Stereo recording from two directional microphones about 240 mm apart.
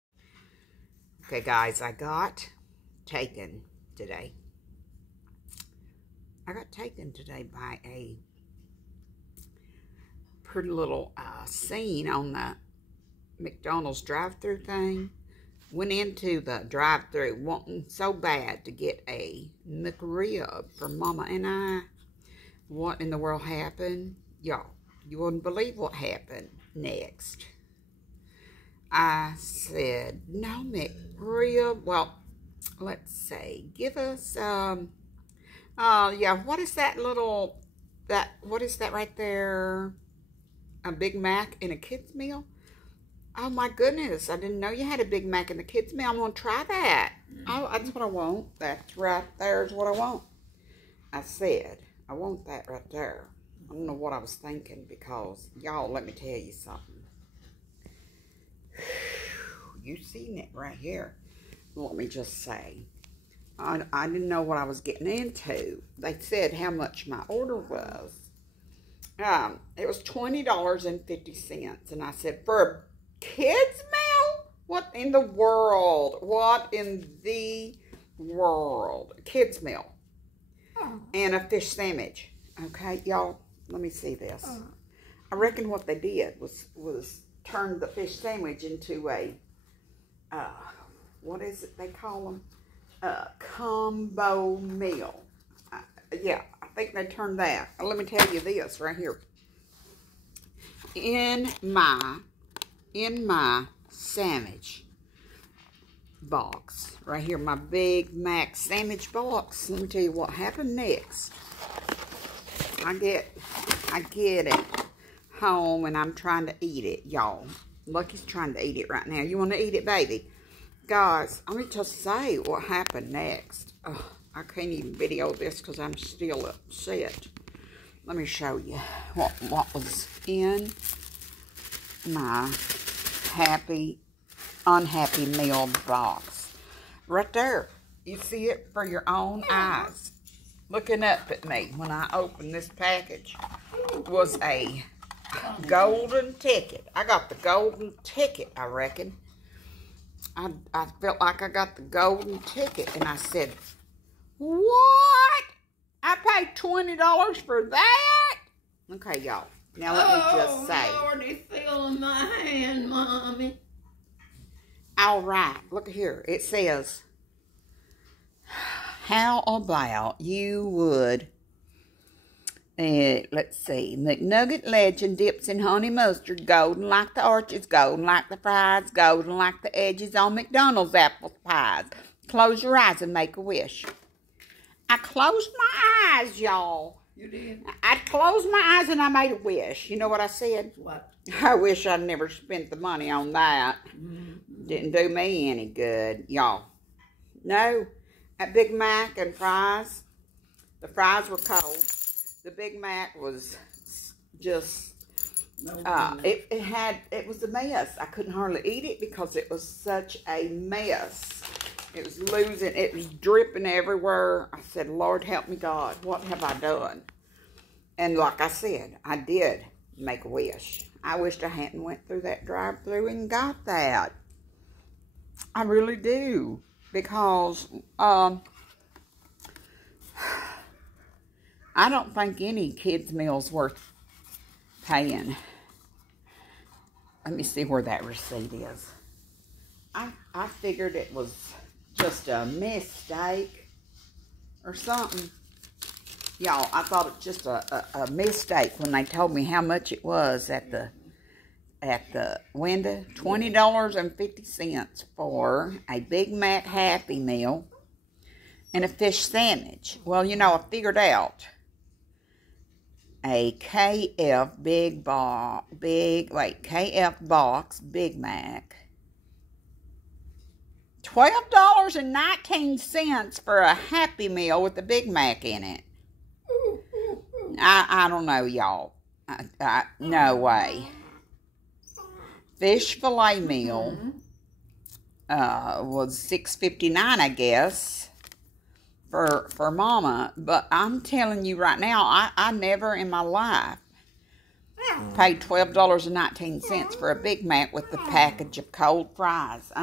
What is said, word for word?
Okay, guys, I got taken today. I got taken today by a pretty little uh, scene on the McDonald's drive-thru thing. Went into the drive-thru wanting so bad to get a McRib for Mama and I. What in the world happened? Y'all, you wouldn't believe what happened next. I said, no McRib. Well, let's see. Give us, um, oh, uh, yeah, what is that little, that, what is that right there? A Big Mac in a kid's meal? Oh, my goodness. I didn't know you had a Big Mac in the kids' meal. I'm going to try that. Oh, that's what I want. That's right there is what I want. I said, I want that right there. I don't know what I was thinking because, y'all, let me tell you something. You seen it right here. Let me just say. I, I didn't know what I was getting into. They said how much my order was. Um, it was twenty dollars and fifty cents. And I said, for a kids meal? What in the world? What in the world? Kids meal. Oh. And a fish sandwich. Okay, y'all, let me see this. Oh. I reckon what they did was was turn the fish sandwich into a uh, what is it they call them? A combo meal. Uh, yeah, I think they turned that. Let me tell you this right here. In my In my sandwich box, right here, my Big Mac sandwich box. Let me tell you what happened next. I get, I get it home and I'm trying to eat it, y'all. Lucky's trying to eat it right now. You want to eat it, baby? Guys, let me just say what happened next. Oh, I can't even video this because I'm still upset. Let me show you what, what was in my happy, unhappy meal box. Right there. You see it for your own eyes. Looking up at me when I opened this package was a golden ticket. I got the golden ticket, I reckon. I, I felt like I got the golden ticket. And I said, what? I paid twenty dollars for that? Okay, y'all. Now let me just say. Oh, Lord, it's feeling my hand, Mommy. All right, look here. It says, how about you would, uh, let's see, McNugget Legend dips in honey mustard, golden like the arches, golden like the fries, golden like the edges on McDonald's apple pies. Close your eyes and make a wish. I closed my eyes, y'all. You did? I closed my eyes and I made a wish. You know what I said? What? I wish I'd never spent the money on that. Mm-hmm. Didn't do me any good, y'all. No. At Big Mac and fries, the fries were cold. The Big Mac was just, uh, it, it had, it was a mess. I couldn't hardly eat it because it was such a mess. It was losing, it was dripping everywhere. I said, Lord, help me, God. What have I done? And like I said, I did make a wish. I wished I hadn't went through that drive-thru and got that. I really do. Because um, I don't think any kids' meal's worth paying. Let me see where that receipt is. I, I figured it was just a mistake or something. Y'all, I thought it was just a, a, a mistake when they told me how much it was at the at the window. twenty dollars and fifty cents for a Big Mac Happy Meal and a fish sandwich. Well, you know, I figured out a K F Big Box, Big, wait, K F Box Big Mac. twelve dollars and nineteen cents for a Happy Meal with a Big Mac in it. I, I don't know, y'all. I, I, no way. Fish fillet meal uh, was six fifty-nine, I guess, for for Mama. But I'm telling you right now, I, I never in my life paid twelve dollars and nineteen cents for a Big Mac with the package of cold fries.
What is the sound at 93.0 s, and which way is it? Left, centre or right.
Speech, centre.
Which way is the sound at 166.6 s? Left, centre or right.
Centre.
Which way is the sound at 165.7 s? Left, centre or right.
Centre.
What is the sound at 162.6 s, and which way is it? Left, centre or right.
Music, left.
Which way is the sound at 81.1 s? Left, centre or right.
Centre.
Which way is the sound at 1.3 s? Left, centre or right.
Centre.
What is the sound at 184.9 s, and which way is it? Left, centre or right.
A woman's voice, centre.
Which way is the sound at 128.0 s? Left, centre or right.
Centre.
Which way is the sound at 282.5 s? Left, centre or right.
Centre.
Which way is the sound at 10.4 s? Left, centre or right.
Centre.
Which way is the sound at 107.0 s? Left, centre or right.
Centre.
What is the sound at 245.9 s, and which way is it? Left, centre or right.
Crumpling, right.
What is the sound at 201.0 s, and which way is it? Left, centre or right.
A woman's voice, centre.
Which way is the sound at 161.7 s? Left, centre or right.
Left.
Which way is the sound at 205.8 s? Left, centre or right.
Centre.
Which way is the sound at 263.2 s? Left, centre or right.
Centre.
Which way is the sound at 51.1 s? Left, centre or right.
Centre.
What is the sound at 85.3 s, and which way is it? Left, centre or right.
A woman's voice, centre.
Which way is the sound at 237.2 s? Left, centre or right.
Centre.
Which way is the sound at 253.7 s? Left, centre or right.
Centre.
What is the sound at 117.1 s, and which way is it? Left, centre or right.
Speech, centre.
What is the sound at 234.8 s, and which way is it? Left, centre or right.
Speech, centre.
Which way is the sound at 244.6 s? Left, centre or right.
Centre.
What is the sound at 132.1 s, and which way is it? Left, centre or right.
Speech, centre.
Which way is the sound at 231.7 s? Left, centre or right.
Centre.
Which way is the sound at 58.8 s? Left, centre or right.
Centre.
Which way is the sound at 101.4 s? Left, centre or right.
Left.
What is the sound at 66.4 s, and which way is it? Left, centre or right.
Speech, centre.